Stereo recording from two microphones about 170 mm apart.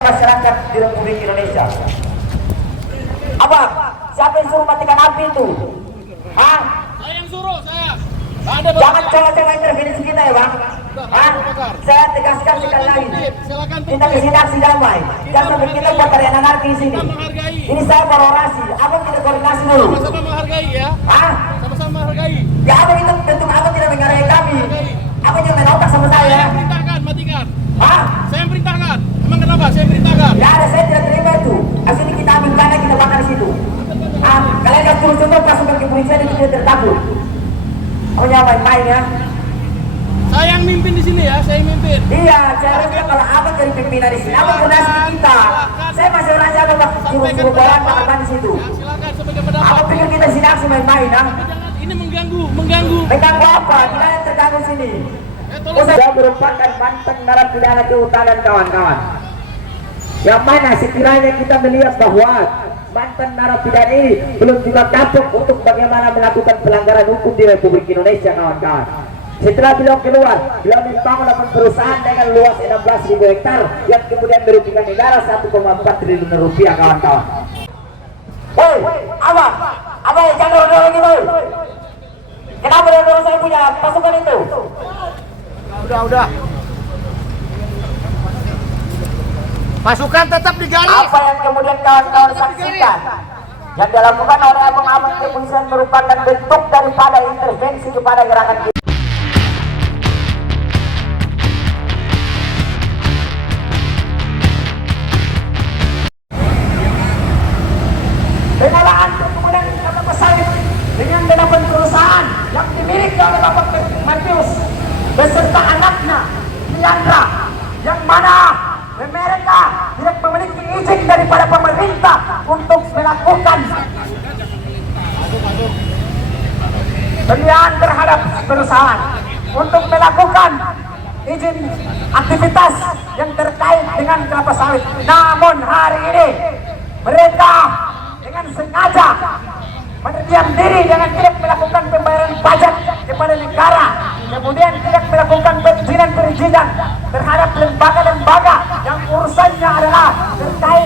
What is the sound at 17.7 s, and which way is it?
A woman's voice, 45° left (ahead or behind).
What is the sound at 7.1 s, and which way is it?
A man's voice, 25° right (ahead or behind).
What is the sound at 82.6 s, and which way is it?
A man's voice, 35° left (ahead or behind).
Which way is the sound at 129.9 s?
Centre (ahead or behind).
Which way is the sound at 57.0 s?
80° left.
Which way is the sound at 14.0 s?
45° left (ahead or behind).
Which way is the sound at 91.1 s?
25° left (ahead or behind).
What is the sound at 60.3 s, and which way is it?
A man's voice, 75° left (ahead or behind).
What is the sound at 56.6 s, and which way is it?
A man's voice, 70° left (ahead or behind).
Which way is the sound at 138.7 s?
Centre (ahead or behind).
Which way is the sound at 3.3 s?
35° left (ahead or behind).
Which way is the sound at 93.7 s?
25° left (ahead or behind).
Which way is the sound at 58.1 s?
70° left (ahead or behind).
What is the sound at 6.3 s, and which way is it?
A man's voice, 50° left (ahead or behind).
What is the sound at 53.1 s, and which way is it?
Speech, 55° left (ahead or behind).